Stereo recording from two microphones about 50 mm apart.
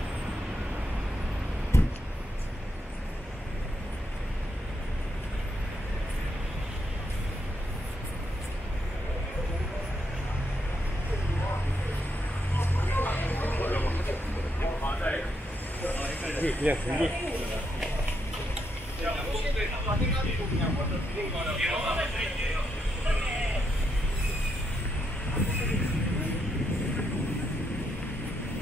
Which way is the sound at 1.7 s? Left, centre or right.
Left.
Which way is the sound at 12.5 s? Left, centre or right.
Left.